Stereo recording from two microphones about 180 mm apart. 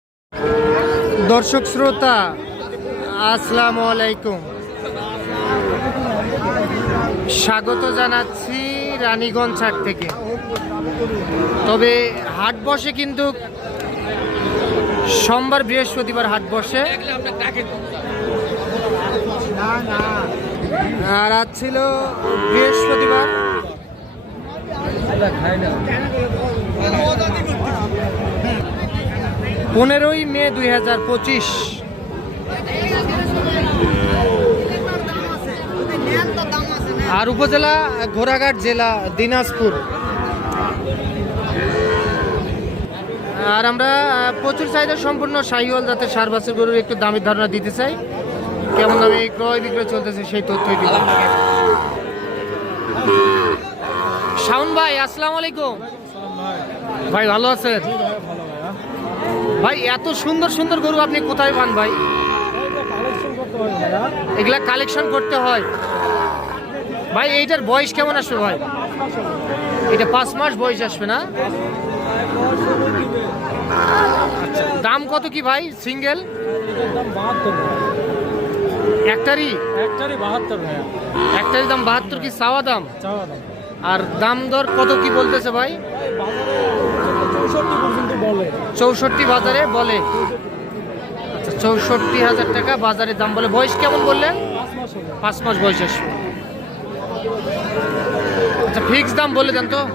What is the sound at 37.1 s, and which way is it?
Speech, 5° left (ahead or behind).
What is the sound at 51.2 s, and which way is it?
Livestock, 30° right (ahead or behind).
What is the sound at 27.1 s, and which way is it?
Speech, 80° right.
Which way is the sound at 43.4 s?
5° left (ahead or behind).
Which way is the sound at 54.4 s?
Centre (ahead or behind).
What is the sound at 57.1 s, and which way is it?
A man's voice, 5° left (ahead or behind).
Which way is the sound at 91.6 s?
5° left (ahead or behind).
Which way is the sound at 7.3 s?
10° left (ahead or behind).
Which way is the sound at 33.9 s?
40° left (ahead or behind).